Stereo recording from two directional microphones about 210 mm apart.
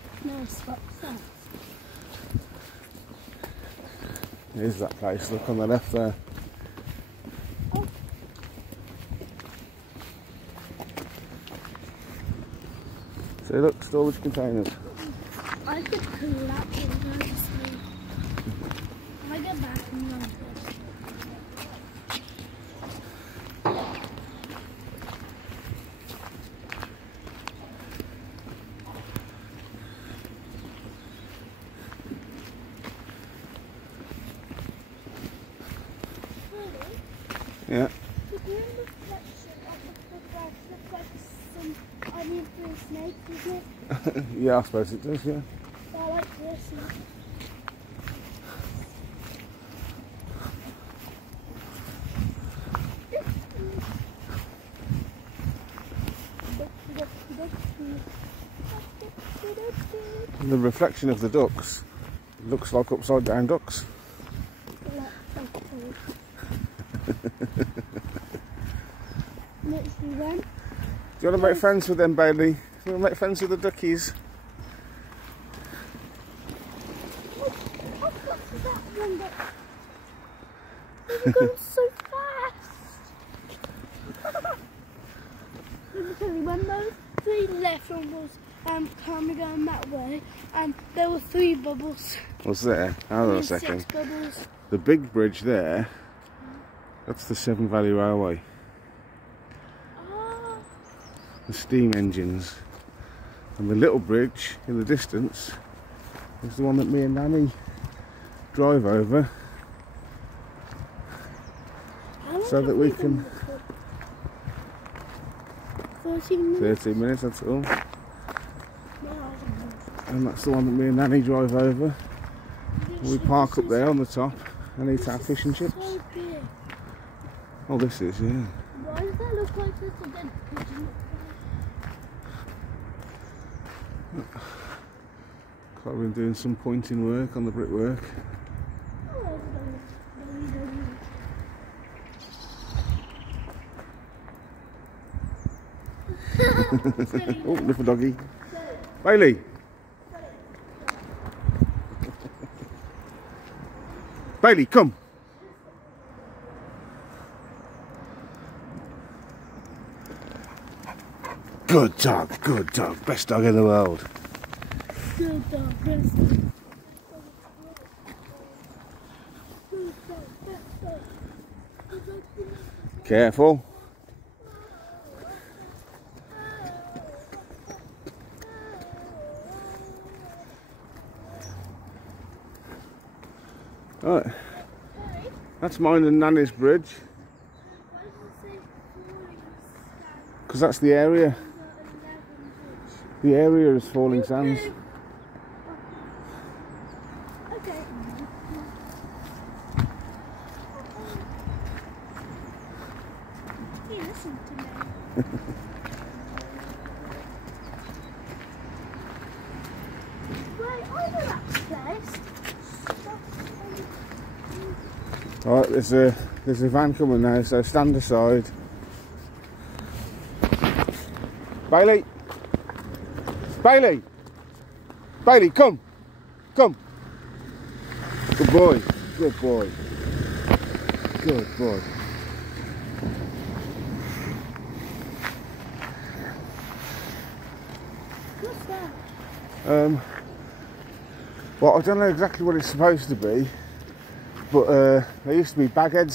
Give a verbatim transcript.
Nice, what's that? Here's that place, look on the left there. Oh. See, look, storage containers. I could collapse it and go to sleep. If I get back, I'm going to sleep. Yeah. The green reflection of the football looks like some onion for a snake, doesn't it? Yeah, I suppose it does, yeah. I like this one. The reflection of the ducks looks like upside down ducks. Do you want to make friends with them, Bailey? Do you want to make friends with the duckies? I've got to that one, but they're going so fast. When those three left one was um, coming going that way, and there were three bubbles. What's there? Hold on a second. Six bubbles. The big bridge there, that's the Severn Valley Railway. The steam engines, and the little bridge in the distance is the one that me and Nanny drive over so that we can thirteen minutes, thirteen minutes that's all. And that's the one that me and Nanny drive over. We park up there on the top and eat our fish and chips. Oh, this is, yeah. Why does that look like this again? I've been doing some pointing work on the brickwork. Oh, little doggy. Bailey! Bailey, come! Good dog, good dog, best dog in the world. Good dog, best dog. Careful. Right, that's mine and Nanny's bridge. Because that's the area. The area is Falling Sands. Okay. Hey, listen to me. Right, I know that place. Alright, there's a there's a van coming now, so stand aside. Bailey! Bailey! Bailey, come! Come! Good boy, good boy. Good boy. What's that? Um, well, I don't know exactly what it's supposed to be, but uh, there used to be bagheads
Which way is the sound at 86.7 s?
25° left (ahead or behind).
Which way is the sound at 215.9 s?
10° left (ahead or behind).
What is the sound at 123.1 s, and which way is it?
Speech, 5° left (ahead or behind).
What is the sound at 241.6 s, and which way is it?
Speech, 20° left (ahead or behind).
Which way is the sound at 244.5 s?
15° left (ahead or behind).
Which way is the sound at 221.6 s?
25° left (ahead or behind).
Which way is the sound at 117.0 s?
10° left (ahead or behind).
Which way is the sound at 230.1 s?
70° left (ahead or behind).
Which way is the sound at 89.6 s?
35° left (ahead or behind).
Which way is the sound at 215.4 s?
15° left (ahead or behind).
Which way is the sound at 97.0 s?
Centre (ahead or behind).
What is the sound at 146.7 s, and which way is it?
Speech, centre (ahead or behind).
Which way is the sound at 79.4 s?
10° right (ahead or behind).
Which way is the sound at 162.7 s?
5° left (ahead or behind).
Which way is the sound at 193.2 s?
5° right (ahead or behind).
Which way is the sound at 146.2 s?
55° left (ahead or behind).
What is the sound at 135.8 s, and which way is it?
Speech, centre (ahead or behind).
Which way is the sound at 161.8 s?
5° left (ahead or behind).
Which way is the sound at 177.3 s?
50° left (ahead or behind).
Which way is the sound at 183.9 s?
10° left (ahead or behind).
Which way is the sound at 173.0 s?
Centre (ahead or behind).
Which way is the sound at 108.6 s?
15° left (ahead or behind).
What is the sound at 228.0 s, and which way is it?
Boat, 70° left (ahead or behind).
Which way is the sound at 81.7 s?
Centre (ahead or behind).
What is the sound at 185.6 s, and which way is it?
Speech, centre (ahead or behind).